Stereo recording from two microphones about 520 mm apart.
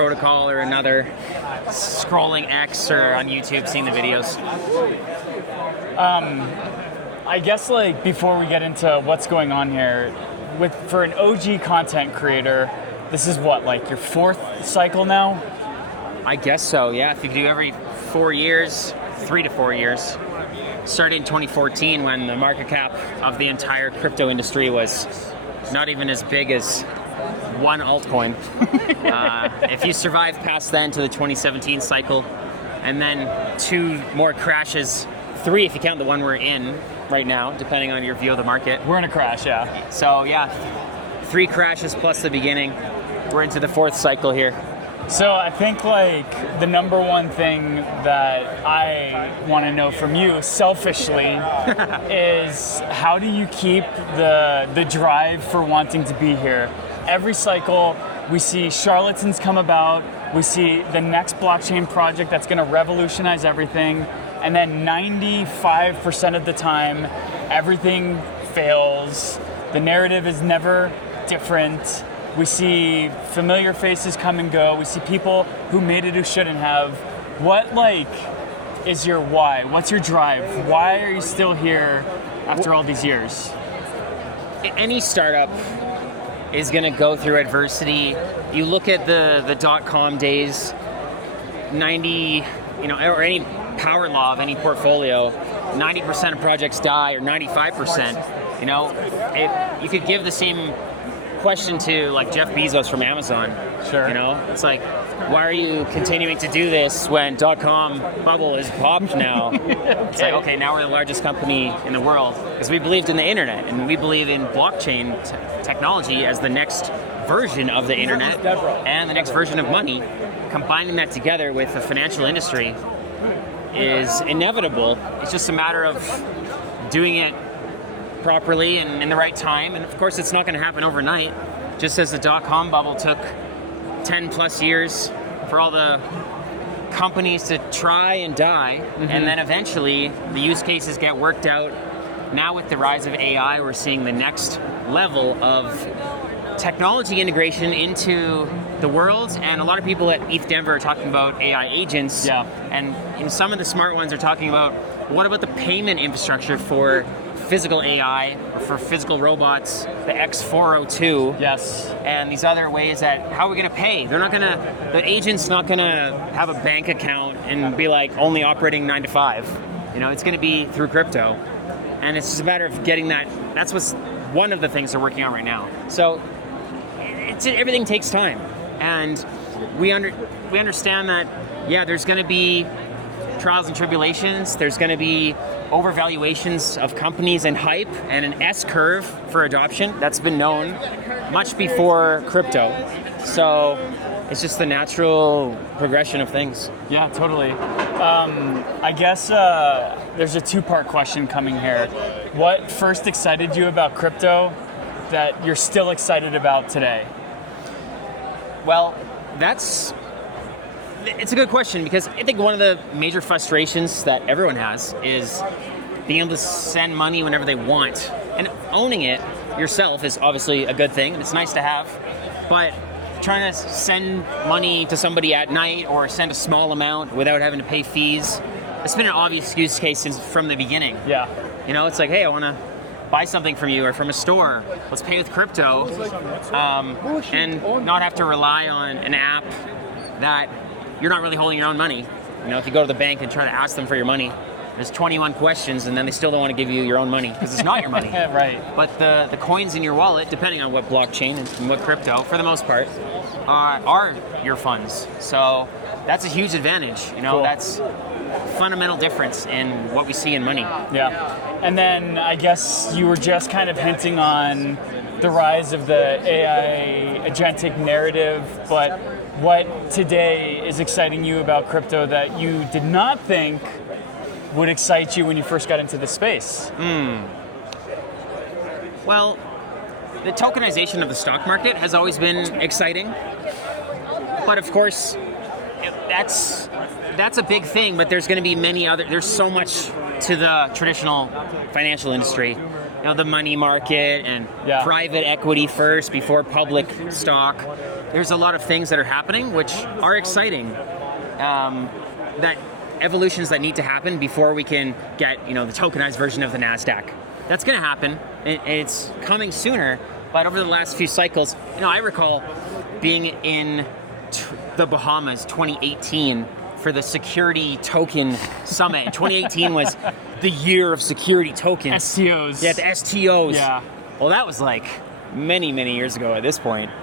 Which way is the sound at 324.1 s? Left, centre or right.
Right.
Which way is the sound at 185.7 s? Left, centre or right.
Right.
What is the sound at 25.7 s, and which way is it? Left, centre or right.
Speech, right.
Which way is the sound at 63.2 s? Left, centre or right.
Left.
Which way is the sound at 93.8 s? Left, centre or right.
Right.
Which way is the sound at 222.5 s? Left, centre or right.
Right.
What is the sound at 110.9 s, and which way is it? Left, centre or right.
Speech, centre.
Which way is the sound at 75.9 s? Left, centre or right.
Left.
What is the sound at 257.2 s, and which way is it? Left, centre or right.
Speech, right.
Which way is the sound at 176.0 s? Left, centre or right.
Centre.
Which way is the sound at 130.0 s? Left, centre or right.
Centre.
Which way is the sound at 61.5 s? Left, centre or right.
Left.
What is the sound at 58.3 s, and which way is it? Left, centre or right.
Speech, left.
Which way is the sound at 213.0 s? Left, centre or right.
Right.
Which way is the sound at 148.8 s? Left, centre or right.
Right.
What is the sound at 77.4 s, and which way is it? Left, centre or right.
Speech, left.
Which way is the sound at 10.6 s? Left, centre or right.
Left.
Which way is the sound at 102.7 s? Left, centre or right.
Centre.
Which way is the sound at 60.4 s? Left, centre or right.
Left.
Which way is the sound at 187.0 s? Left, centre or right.
Centre.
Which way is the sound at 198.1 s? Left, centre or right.
Left.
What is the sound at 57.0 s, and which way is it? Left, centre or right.
Speech, left.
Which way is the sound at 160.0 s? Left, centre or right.
Right.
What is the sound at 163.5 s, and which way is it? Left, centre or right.
Speech, right.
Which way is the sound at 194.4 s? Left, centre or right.
Centre.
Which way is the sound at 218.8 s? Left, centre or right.
Centre.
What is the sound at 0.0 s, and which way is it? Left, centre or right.
Speech, right.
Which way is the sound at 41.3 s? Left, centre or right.
Right.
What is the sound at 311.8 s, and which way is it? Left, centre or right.
Speech, right.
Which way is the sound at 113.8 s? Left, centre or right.
Right.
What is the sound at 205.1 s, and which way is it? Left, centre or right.
Speech, left.